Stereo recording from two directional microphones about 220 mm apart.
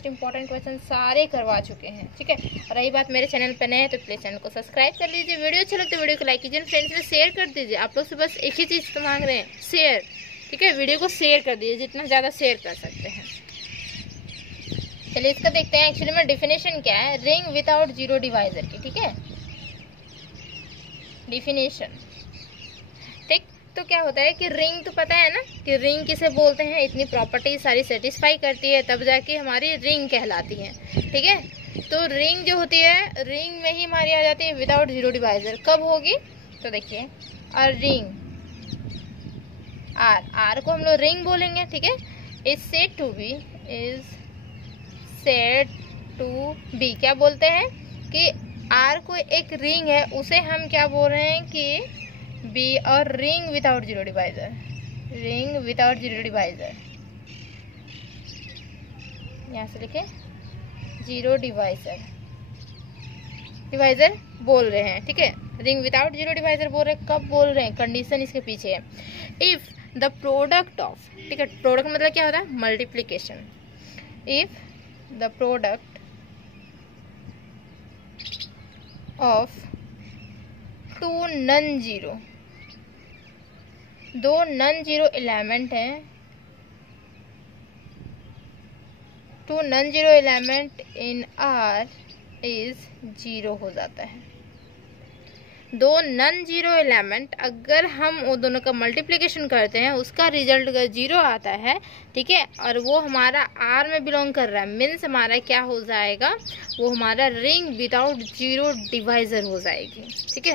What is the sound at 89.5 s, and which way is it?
A woman's voice, 45° left (ahead or behind).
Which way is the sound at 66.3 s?
45° left (ahead or behind).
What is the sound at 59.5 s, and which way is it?
A child's voice, 40° left (ahead or behind).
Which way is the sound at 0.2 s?
45° left (ahead or behind).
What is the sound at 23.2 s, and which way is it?
A woman's voice, 45° left (ahead or behind).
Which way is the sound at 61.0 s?
40° left (ahead or behind).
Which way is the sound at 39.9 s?
40° left (ahead or behind).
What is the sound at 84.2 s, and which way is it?
Speech, 40° left (ahead or behind).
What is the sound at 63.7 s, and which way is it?
A child's voice, 45° left (ahead or behind).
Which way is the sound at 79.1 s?
40° left (ahead or behind).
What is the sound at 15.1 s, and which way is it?
A woman's voice, 40° left (ahead or behind).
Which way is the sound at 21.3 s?
40° left (ahead or behind).